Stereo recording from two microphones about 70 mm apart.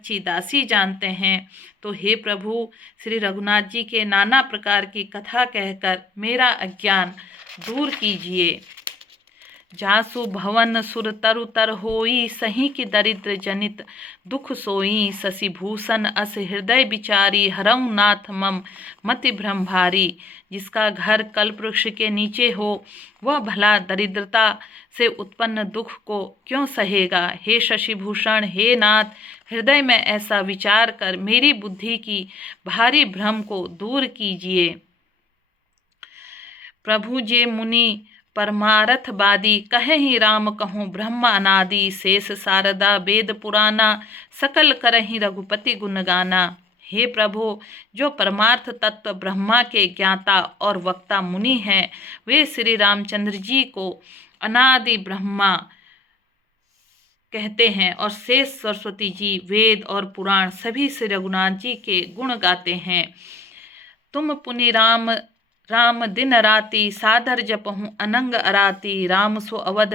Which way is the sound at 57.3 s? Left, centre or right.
Right.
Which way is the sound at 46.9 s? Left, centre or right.
Right.